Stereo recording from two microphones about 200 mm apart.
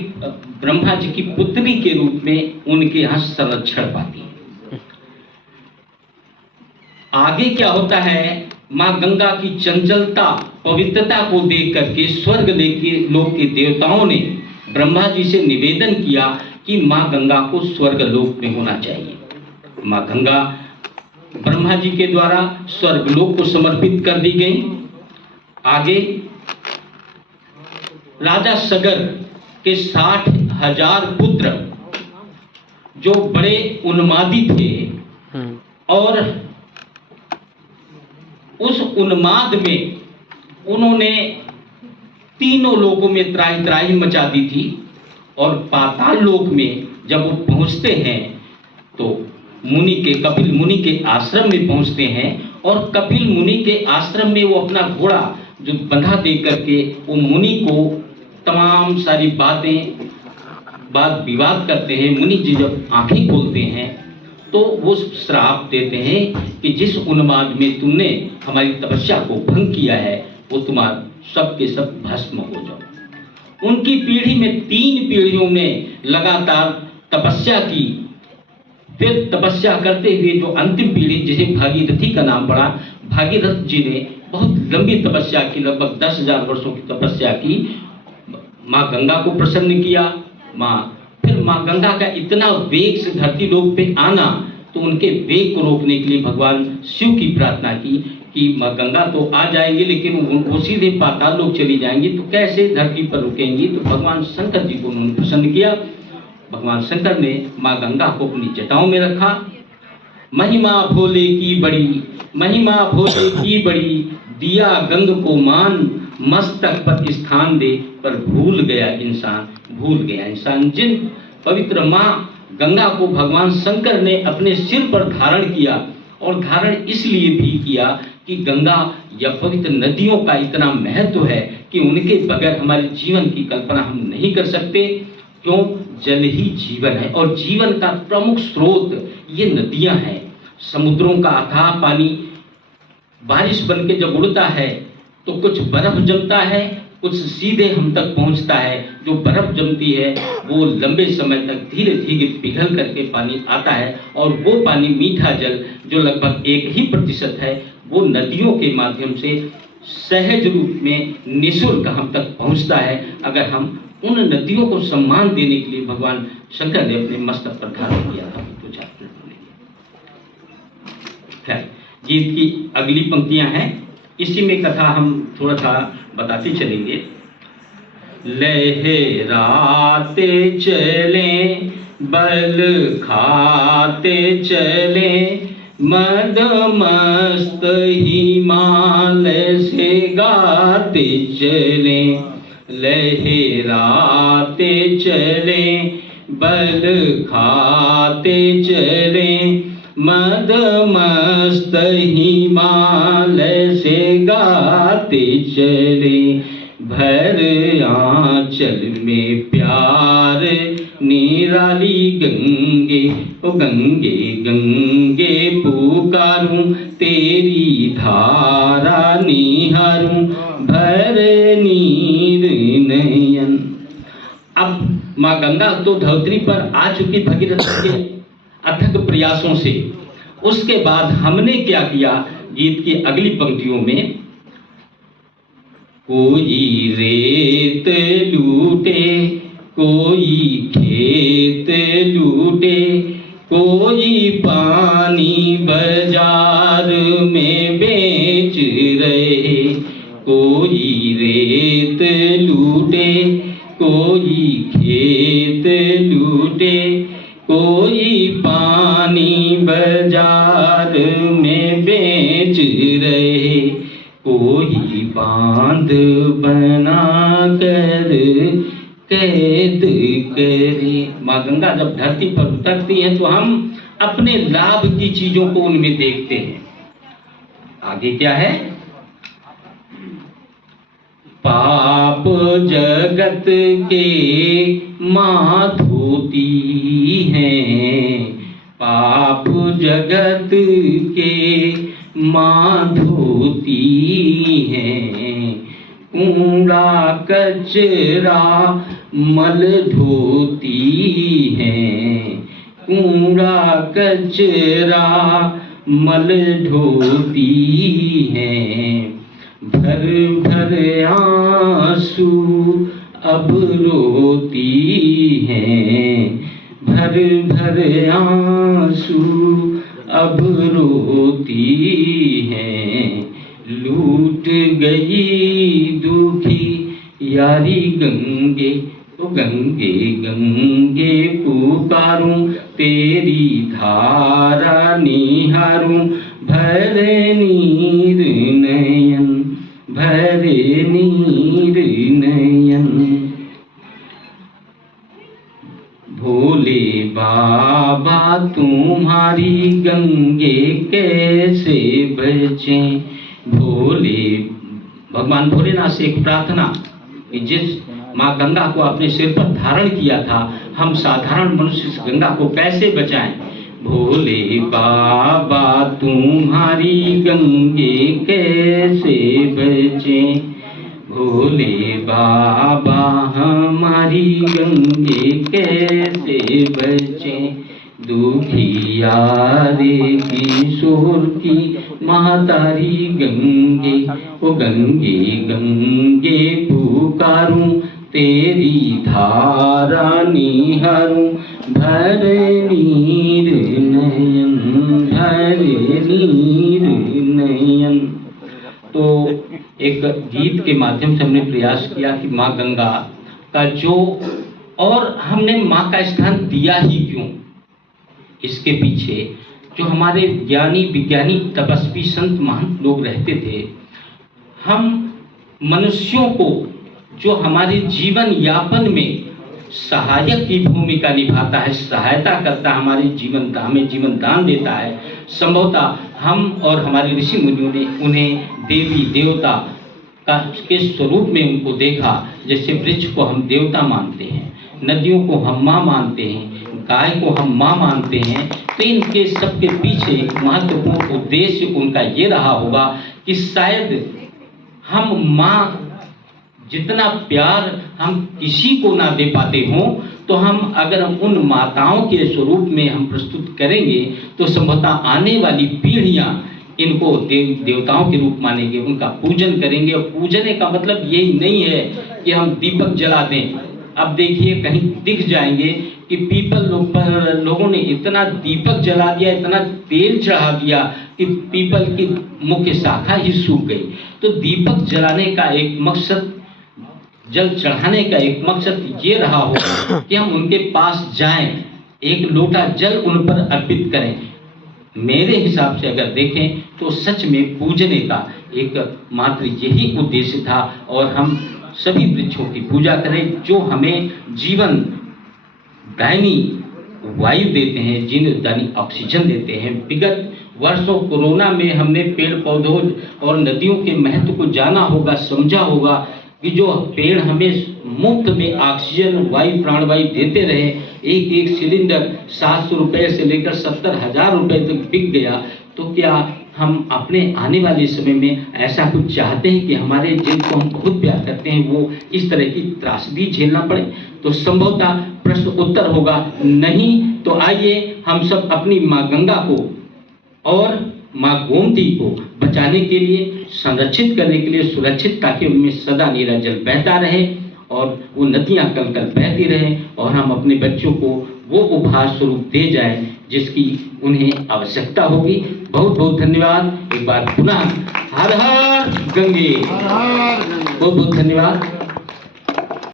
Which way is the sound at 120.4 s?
60° right (ahead or behind).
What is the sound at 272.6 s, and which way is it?
Music, 60° right (ahead or behind).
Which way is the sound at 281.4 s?
55° right (ahead or behind).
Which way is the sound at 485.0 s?
60° right (ahead or behind).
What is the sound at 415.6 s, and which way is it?
A man's voice, 55° right (ahead or behind).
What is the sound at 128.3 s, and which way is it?
A man's voice, 60° right (ahead or behind).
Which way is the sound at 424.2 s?
55° right (ahead or behind).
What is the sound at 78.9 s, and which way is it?
A man's voice, 60° right (ahead or behind).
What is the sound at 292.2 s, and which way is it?
Mantra, 55° right (ahead or behind).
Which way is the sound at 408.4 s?
60° right (ahead or behind).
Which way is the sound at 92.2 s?
55° right (ahead or behind).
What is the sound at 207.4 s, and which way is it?
Mantra, 60° right (ahead or behind).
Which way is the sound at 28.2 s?
60° right (ahead or behind).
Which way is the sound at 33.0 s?
60° right (ahead or behind).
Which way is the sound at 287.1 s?
55° right (ahead or behind).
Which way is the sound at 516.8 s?
55° right (ahead or behind).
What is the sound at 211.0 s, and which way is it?
A man's voice, 60° right (ahead or behind).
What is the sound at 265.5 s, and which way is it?
Mantra, 55° right (ahead or behind).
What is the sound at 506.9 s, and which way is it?
A man's voice, 55° right (ahead or behind).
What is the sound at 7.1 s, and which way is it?
A man's voice, 60° right (ahead or behind).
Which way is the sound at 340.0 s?
55° right (ahead or behind).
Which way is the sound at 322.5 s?
55° right (ahead or behind).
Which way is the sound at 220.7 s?
60° right (ahead or behind).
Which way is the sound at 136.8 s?
60° right (ahead or behind).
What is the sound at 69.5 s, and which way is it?
A man's voice, 60° right (ahead or behind).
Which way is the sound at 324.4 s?
60° right (ahead or behind).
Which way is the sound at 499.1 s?
60° right (ahead or behind).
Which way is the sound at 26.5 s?
50° left (ahead or behind).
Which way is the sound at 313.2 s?
55° right (ahead or behind).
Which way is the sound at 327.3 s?
55° right (ahead or behind).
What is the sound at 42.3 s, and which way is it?
A man's voice, 60° right (ahead or behind).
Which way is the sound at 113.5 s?
55° right (ahead or behind).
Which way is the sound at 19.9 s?
55° right (ahead or behind).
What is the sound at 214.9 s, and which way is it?
Mantra, 60° right (ahead or behind).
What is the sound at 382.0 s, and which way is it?
Mantra, 55° right (ahead or behind).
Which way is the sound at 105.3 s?
55° right (ahead or behind).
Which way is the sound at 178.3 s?
65° right (ahead or behind).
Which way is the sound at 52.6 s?
60° right (ahead or behind).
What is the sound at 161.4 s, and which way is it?
Mantra, 60° right (ahead or behind).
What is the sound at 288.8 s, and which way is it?
Mantra, 55° right (ahead or behind).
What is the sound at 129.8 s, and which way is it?
A man's voice, 55° right (ahead or behind).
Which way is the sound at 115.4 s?
60° right (ahead or behind).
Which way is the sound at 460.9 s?
55° right (ahead or behind).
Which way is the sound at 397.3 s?
55° right (ahead or behind).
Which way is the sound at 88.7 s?
55° right (ahead or behind).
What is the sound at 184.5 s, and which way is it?
Mantra, 65° right (ahead or behind).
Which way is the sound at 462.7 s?
55° right (ahead or behind).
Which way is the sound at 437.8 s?
60° right (ahead or behind).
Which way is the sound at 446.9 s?
60° right (ahead or behind).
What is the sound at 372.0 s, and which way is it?
Mantra, 50° right (ahead or behind).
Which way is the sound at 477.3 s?
60° right (ahead or behind).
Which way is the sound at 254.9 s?
60° right (ahead or behind).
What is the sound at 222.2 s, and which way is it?
Mantra, 60° right (ahead or behind).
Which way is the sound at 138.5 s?
60° right (ahead or behind).